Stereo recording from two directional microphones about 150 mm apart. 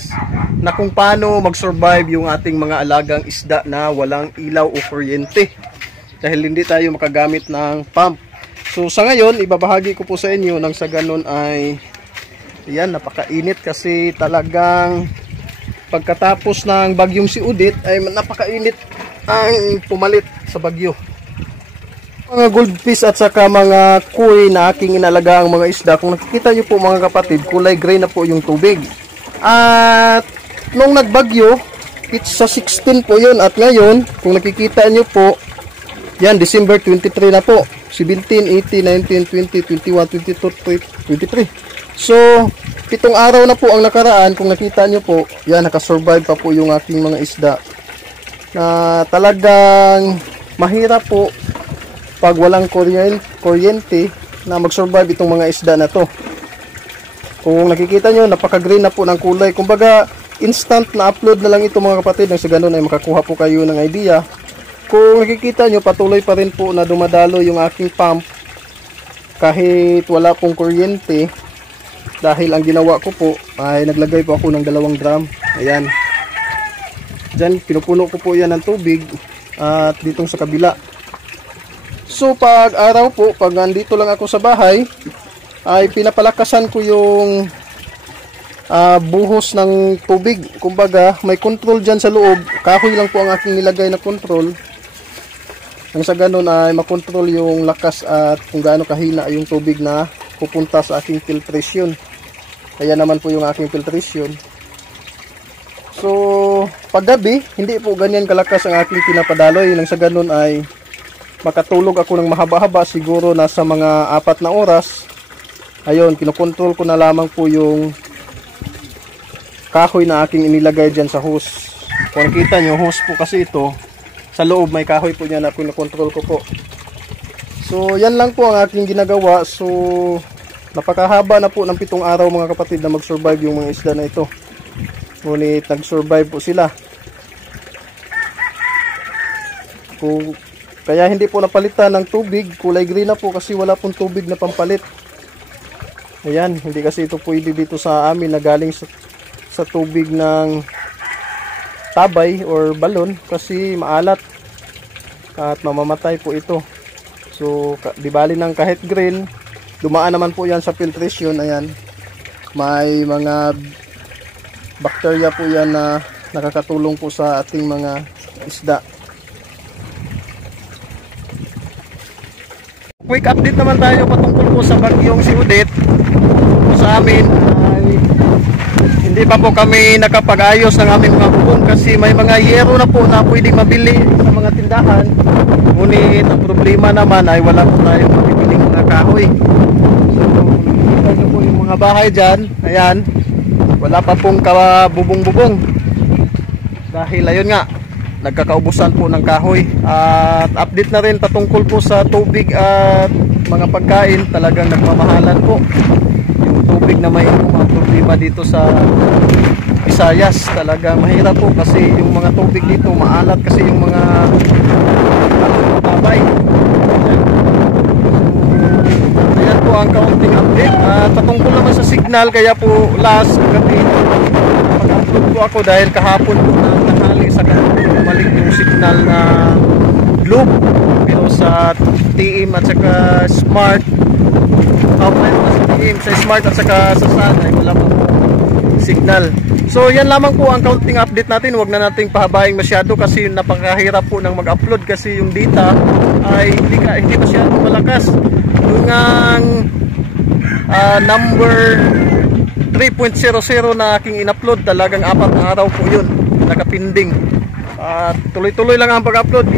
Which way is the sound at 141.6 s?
15° right (ahead or behind).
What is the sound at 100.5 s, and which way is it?
Speech, 20° right (ahead or behind).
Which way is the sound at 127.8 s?
30° right (ahead or behind).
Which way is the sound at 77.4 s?
15° right (ahead or behind).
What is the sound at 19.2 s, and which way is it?
A man's voice, 20° right (ahead or behind).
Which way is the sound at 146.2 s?
15° right (ahead or behind).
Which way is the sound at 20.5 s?
15° right (ahead or behind).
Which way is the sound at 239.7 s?
10° right (ahead or behind).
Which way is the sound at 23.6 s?
15° right (ahead or behind).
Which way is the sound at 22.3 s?
15° right (ahead or behind).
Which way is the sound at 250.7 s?
10° right (ahead or behind).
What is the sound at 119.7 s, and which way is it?
Speech, 10° right (ahead or behind).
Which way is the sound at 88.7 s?
25° right (ahead or behind).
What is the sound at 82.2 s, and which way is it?
Speech, 30° right (ahead or behind).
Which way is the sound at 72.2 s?
15° right (ahead or behind).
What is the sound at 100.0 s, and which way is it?
Speech, 5° right (ahead or behind).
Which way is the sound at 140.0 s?
20° right (ahead or behind).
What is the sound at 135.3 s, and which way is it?
Speech, 15° right (ahead or behind).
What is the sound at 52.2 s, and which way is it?
Speech, 15° right (ahead or behind).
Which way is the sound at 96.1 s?
30° right (ahead or behind).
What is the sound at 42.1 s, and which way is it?
Speech, 15° right (ahead or behind).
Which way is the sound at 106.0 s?
30° right (ahead or behind).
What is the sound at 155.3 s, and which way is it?
Speech, 10° right (ahead or behind).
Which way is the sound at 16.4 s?
45° right (ahead or behind).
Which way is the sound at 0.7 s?
20° right (ahead or behind).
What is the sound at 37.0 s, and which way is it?
Speech, 30° right (ahead or behind).